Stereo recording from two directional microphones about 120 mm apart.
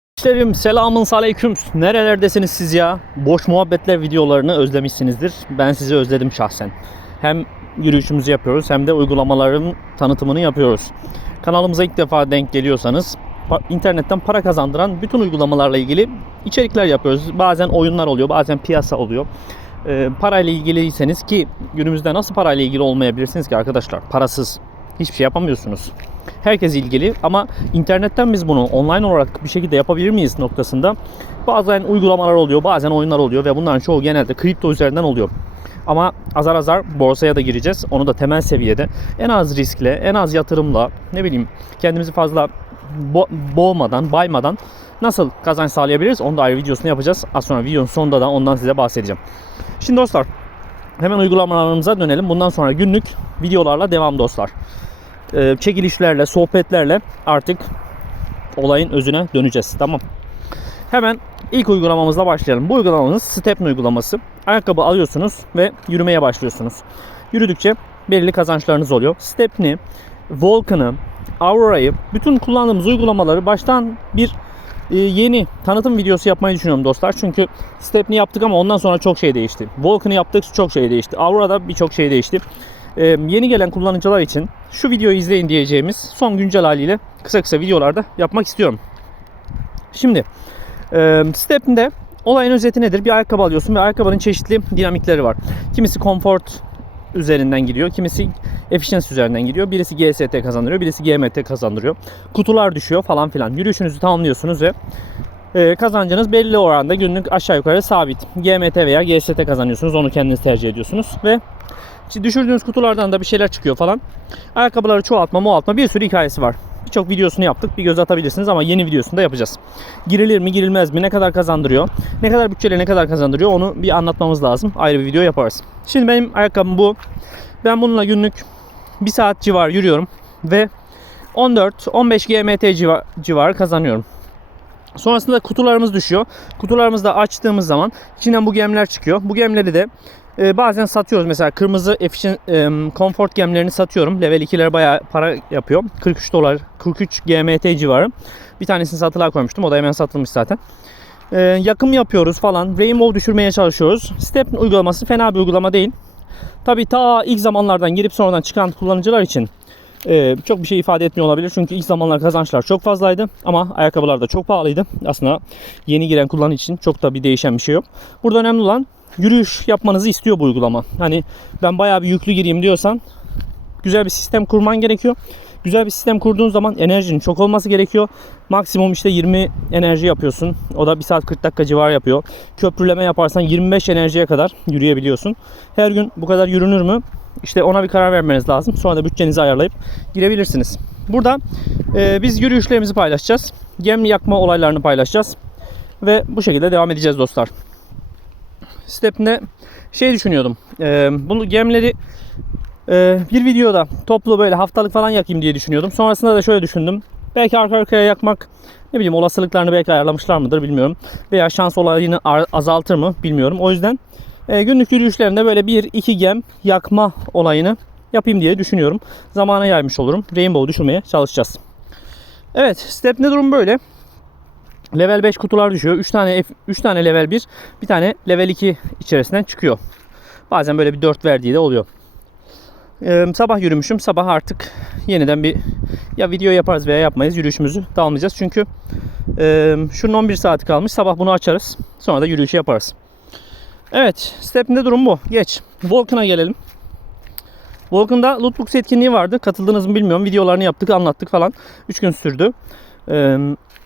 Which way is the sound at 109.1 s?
40° left (ahead or behind).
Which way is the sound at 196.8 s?
40° left (ahead or behind).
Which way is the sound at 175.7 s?
40° left (ahead or behind).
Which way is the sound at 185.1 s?
65° left (ahead or behind).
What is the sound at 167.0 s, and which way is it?
Speech, 55° left (ahead or behind).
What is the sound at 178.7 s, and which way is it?
Speech, 65° left (ahead or behind).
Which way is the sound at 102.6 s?
25° left (ahead or behind).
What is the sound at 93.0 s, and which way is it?
Speech, 25° left (ahead or behind).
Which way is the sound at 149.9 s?
30° left (ahead or behind).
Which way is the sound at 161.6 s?
30° left (ahead or behind).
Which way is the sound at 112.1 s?
5° left (ahead or behind).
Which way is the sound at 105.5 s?
25° left (ahead or behind).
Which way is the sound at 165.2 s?
85° left.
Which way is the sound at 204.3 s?
25° left (ahead or behind).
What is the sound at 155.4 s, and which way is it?
Speech, 45° left (ahead or behind).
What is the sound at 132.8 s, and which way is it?
Speech, 20° left (ahead or behind).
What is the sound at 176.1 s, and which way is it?
Speech, 55° left (ahead or behind).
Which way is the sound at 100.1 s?
40° left (ahead or behind).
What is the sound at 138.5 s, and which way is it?
Speech, 20° right (ahead or behind).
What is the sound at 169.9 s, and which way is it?
Speech, 55° left (ahead or behind).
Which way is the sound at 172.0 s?
35° left (ahead or behind).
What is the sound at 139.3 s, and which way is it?
Speech, 20° right (ahead or behind).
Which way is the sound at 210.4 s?
45° left (ahead or behind).